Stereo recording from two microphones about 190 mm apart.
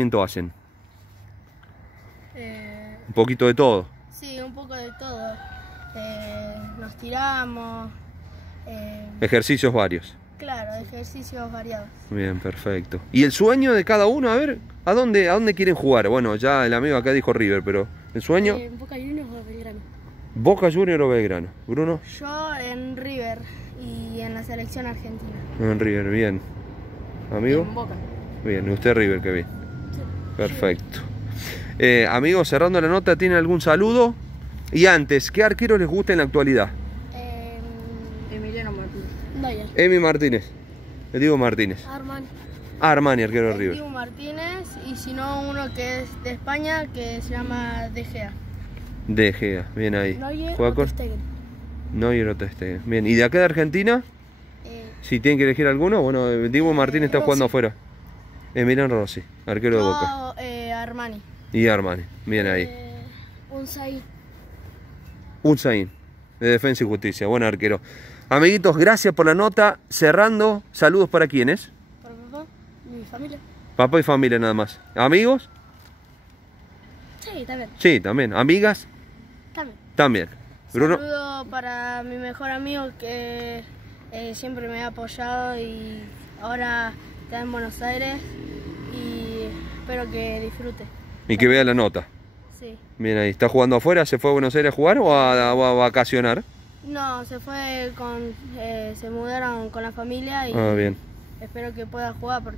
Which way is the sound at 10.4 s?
15° right (ahead or behind).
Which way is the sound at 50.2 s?
10° right (ahead or behind).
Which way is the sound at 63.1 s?
25° left (ahead or behind).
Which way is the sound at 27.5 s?
25° left (ahead or behind).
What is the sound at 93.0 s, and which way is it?
Speech, centre (ahead or behind).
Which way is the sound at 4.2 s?
30° right (ahead or behind).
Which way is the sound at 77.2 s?
25° right (ahead or behind).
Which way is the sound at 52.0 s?
Centre (ahead or behind).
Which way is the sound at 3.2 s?
5° right (ahead or behind).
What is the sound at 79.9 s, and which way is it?
Speech, centre (ahead or behind).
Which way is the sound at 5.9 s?
15° right (ahead or behind).